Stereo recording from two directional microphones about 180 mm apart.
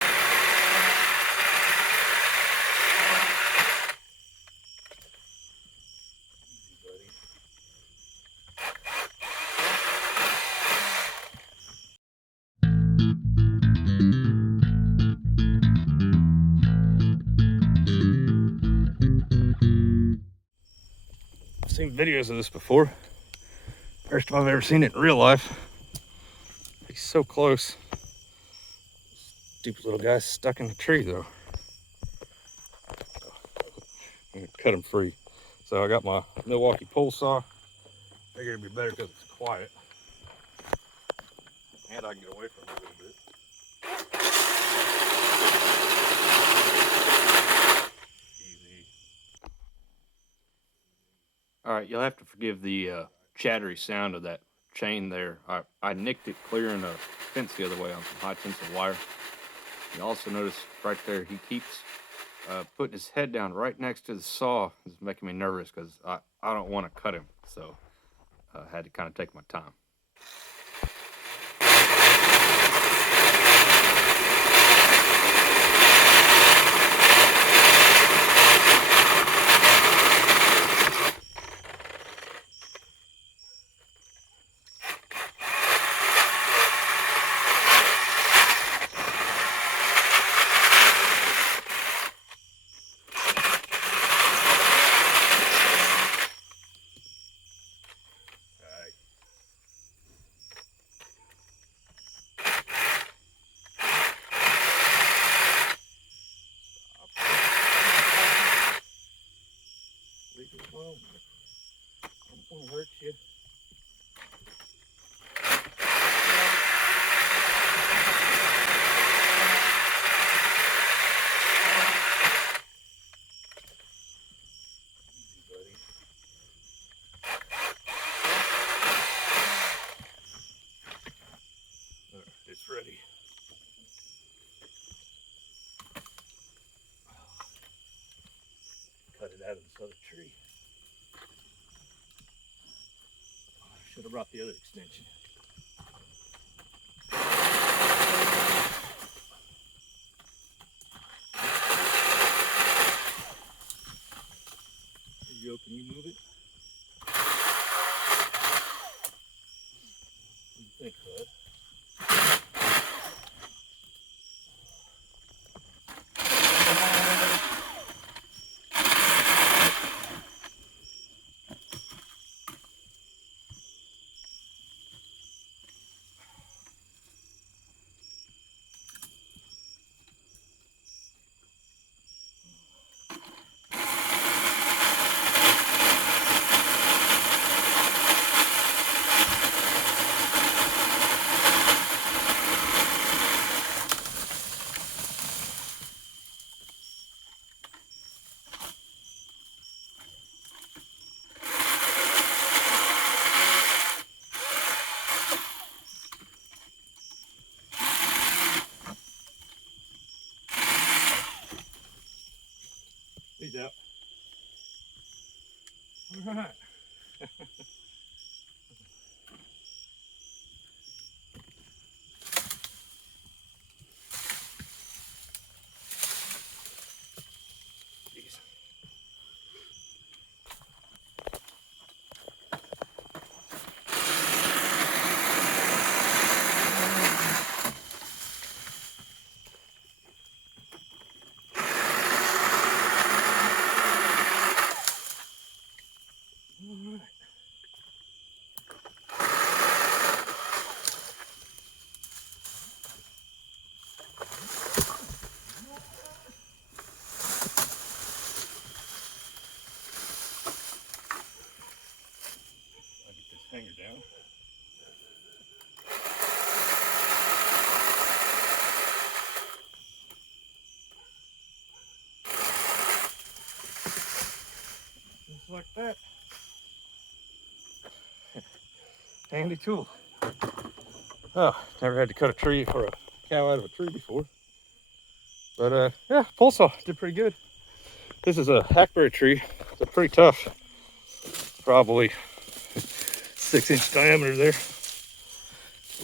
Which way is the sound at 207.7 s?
10° right (ahead or behind).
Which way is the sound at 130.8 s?
5° right (ahead or behind).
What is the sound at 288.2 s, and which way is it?
Speech, 10° left (ahead or behind).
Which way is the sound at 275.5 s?
40° right (ahead or behind).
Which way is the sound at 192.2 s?
5° right (ahead or behind).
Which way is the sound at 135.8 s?
Centre (ahead or behind).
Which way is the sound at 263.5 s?
50° right (ahead or behind).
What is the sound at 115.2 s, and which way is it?
Mechanisms, 5° right (ahead or behind).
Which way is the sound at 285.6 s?
20° right (ahead or behind).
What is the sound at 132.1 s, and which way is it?
Cricket, 15° left (ahead or behind).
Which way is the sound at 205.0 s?
10° right (ahead or behind).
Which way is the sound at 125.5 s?
5° right (ahead or behind).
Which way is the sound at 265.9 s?
25° right (ahead or behind).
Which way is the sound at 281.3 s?
10° left (ahead or behind).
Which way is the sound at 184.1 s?
20° right (ahead or behind).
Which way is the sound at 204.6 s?
10° right (ahead or behind).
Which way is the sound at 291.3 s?
10° right (ahead or behind).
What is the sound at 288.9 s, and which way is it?
Speech, 55° left (ahead or behind).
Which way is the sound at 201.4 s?
15° right (ahead or behind).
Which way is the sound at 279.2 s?
15° right (ahead or behind).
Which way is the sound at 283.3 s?
25° right (ahead or behind).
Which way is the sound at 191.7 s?
15° right (ahead or behind).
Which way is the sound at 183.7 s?
20° right (ahead or behind).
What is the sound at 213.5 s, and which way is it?
Speech, 25° right (ahead or behind).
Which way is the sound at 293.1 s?
20° right (ahead or behind).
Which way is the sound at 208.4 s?
5° right (ahead or behind).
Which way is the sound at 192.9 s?
15° right (ahead or behind).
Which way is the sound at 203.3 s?
5° right (ahead or behind).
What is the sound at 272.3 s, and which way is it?
Sewing machine, 25° right (ahead or behind).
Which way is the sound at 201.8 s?
5° right (ahead or behind).